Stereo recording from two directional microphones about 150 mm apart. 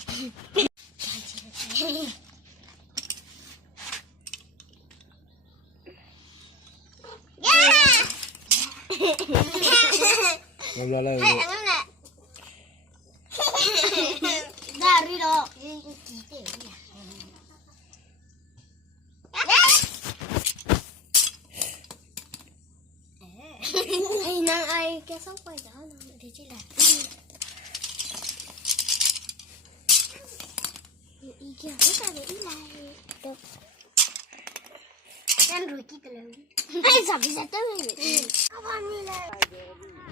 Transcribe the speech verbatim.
Làm ra đây. Ra đi đâu? Hay năng ai cái sóc quay đó thì chỉ là ý kia rất là để ý lại được. Đang rồi kia từ lâu. Ai sao bây giờ tới vậy? Không ăn đi lại.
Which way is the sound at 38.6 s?
30° right (ahead or behind).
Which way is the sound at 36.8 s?
30° left (ahead or behind).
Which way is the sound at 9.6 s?
10° left (ahead or behind).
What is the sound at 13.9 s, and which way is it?
Baby laughter, centre (ahead or behind).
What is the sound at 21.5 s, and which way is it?
Cutlery, 60° right (ahead or behind).